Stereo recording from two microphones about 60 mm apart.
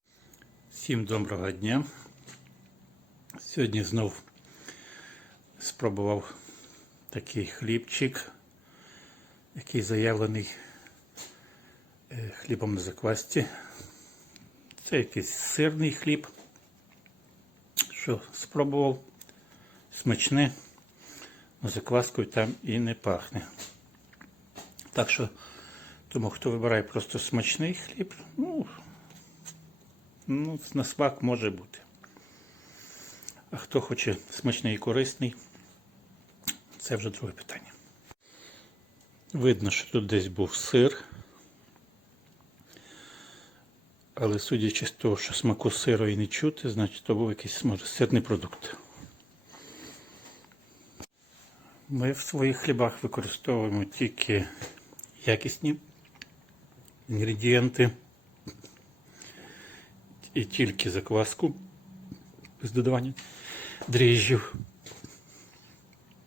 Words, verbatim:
Всім доброго дня. Сьогодні знов спробував такий хлібчик, який заявлений хлібом на заквасці. Це якийсь сирний хліб. Що спробував, смачне, но закваскою там і не пахне. Так що, тому хто вибирає просто смачний хліб, ну, ну на смак може бути. А хто хоче смачний і корисний, це вже друге питання. Видно, що тут десь був сир. Але судячи з того, що смаку сиру і не чути, значить то був якийсь, може, сирний продукт. Ми в своїх хлібах використовуємо тільки якісні інгредієнти і тільки закваску без додавання дріжджів.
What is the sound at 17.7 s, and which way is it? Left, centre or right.
Speech, left.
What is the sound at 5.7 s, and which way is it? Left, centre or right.
Speech, centre.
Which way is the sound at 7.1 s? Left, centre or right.
Left.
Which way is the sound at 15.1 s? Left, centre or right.
Left.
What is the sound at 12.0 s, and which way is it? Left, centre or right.
Speech, left.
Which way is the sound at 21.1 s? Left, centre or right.
Left.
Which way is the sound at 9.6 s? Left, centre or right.
Left.